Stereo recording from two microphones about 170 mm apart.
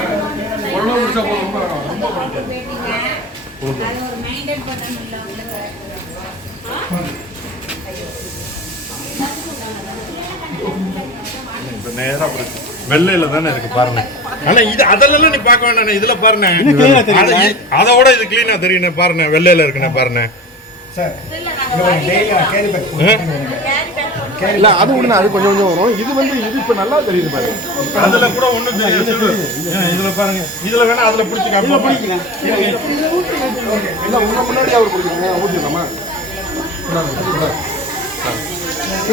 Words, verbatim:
வெள்ளையில தானே இருக்கு பாருங்க. ஆனா இது அதெல்லாம் நீ பார்க்க வேண்டாம், இதுல பாருங்க அதோட இது கிளீனா தெரியும் பாருங்க. வெள்ளையில இருக்குண்ணே பாருங்க. இல்ல அது ஒண்ணு அது கொஞ்சம் கொஞ்சம் வரும். இது வந்து இது இப்ப நல்லா தெரியுது பாருங்க. அதுல கூட ஒண்ணும் தெரியாது. இதுல பாருங்க, இதுல வேணா அதுல பிடிச்சி காமிக்கலாம். இல்ல உங்க முன்னாடி அவர் பிடிக்குங்க ஊத்திடலாமா?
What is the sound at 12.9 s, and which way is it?
A man's voice, 15° left (ahead or behind).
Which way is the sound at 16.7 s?
50° left (ahead or behind).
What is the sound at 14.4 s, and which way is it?
A man's voice, 50° left (ahead or behind).